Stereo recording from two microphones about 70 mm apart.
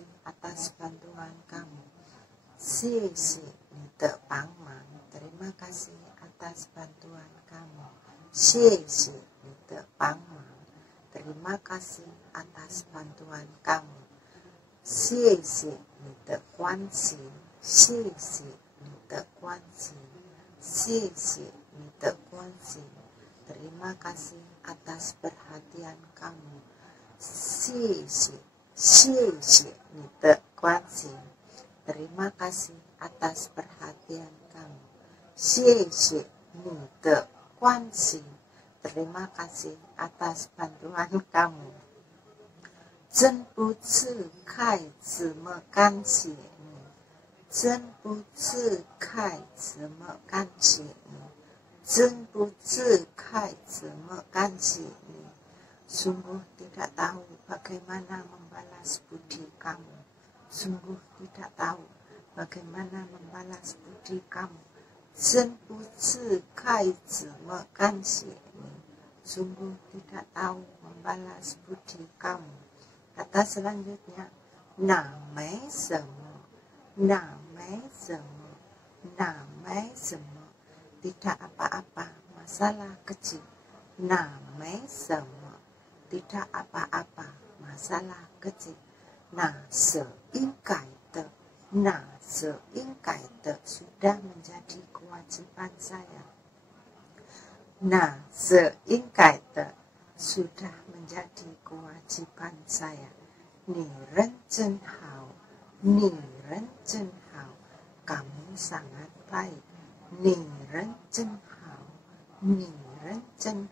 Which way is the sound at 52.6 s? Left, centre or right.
Right.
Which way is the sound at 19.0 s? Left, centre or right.
Centre.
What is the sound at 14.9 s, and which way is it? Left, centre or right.
Speech, right.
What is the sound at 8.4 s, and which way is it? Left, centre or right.
Speech, right.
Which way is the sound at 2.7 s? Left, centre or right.
Right.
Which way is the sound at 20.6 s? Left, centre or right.
Right.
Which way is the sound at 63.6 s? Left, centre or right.
Right.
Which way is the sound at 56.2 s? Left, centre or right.
Left.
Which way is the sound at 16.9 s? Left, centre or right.
Right.